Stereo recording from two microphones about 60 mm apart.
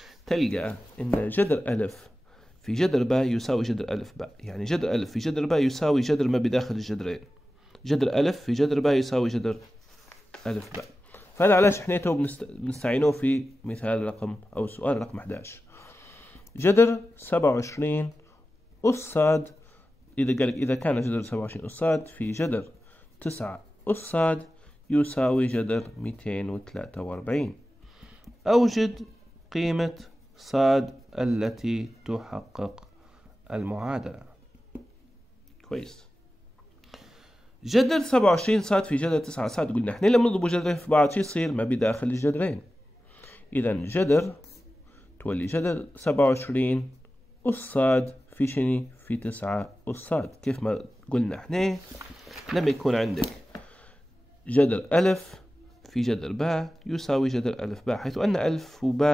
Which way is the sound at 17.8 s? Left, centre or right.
Left.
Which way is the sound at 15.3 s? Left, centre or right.
Left.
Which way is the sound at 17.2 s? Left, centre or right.
Left.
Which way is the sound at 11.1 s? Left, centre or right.
Left.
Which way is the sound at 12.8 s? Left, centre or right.
Centre.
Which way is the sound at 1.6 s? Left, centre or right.
Left.